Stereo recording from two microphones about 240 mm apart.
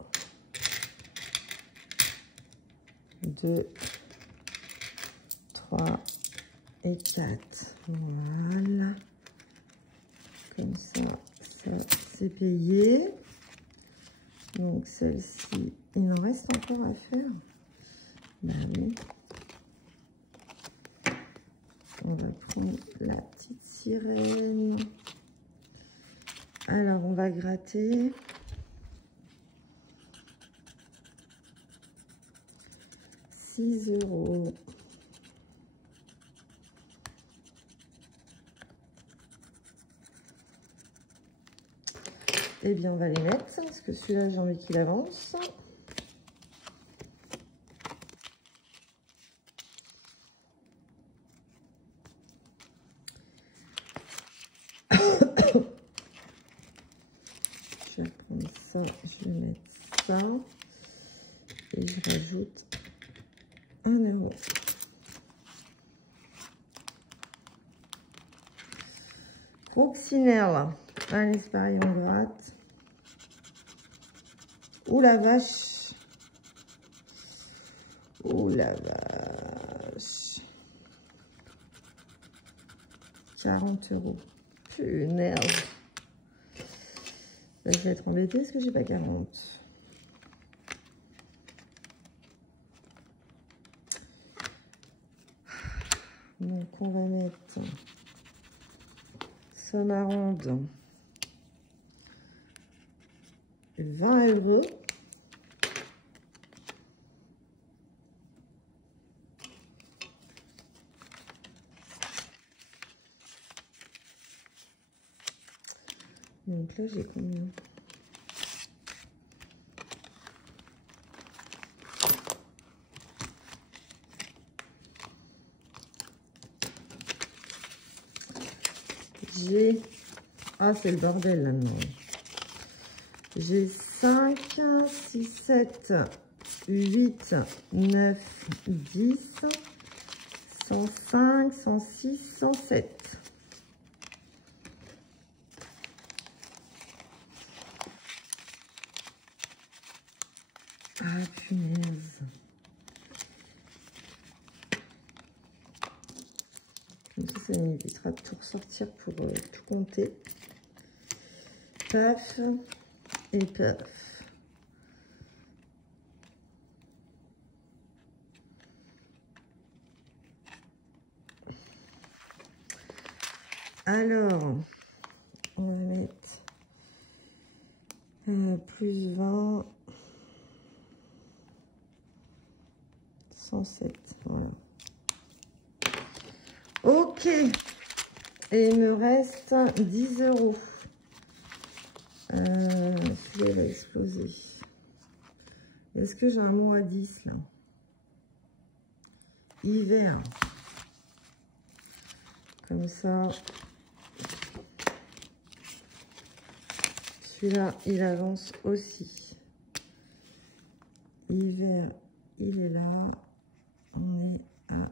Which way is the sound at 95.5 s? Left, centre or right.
Centre.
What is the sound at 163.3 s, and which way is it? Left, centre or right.
Speech, centre.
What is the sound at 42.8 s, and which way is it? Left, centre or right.
Speech, left.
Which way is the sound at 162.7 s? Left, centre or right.
Centre.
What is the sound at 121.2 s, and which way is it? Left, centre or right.
Crumpling, centre.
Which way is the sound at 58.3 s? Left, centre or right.
Left.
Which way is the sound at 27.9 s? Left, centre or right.
Centre.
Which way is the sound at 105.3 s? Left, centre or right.
Centre.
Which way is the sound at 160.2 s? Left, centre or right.
Centre.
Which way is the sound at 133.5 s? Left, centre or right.
Left.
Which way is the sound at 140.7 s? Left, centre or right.
Left.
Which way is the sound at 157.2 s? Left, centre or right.
Left.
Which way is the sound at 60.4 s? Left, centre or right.
Centre.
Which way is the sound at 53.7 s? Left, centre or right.
Centre.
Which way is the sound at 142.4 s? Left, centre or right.
Left.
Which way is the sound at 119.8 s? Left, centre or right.
Centre.